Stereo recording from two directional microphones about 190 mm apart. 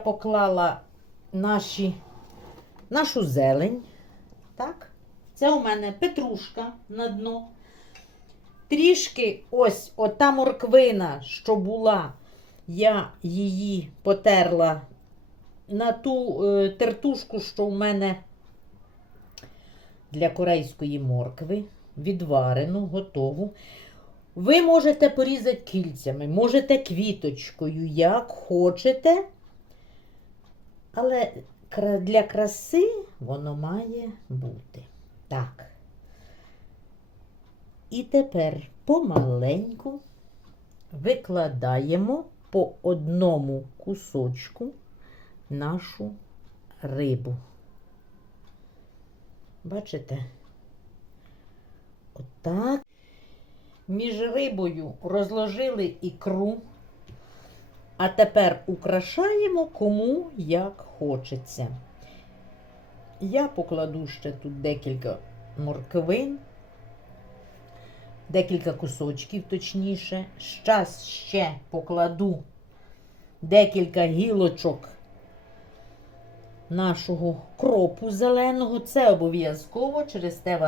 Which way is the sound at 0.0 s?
25° left (ahead or behind).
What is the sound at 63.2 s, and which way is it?
A woman's voice, 30° left (ahead or behind).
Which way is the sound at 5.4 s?
45° left (ahead or behind).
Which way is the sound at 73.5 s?
20° left (ahead or behind).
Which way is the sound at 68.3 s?
20° left (ahead or behind).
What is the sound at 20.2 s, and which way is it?
Speech, 25° left (ahead or behind).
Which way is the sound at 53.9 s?
25° left (ahead or behind).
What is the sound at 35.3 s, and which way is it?
Speech, 30° left (ahead or behind).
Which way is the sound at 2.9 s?
15° left (ahead or behind).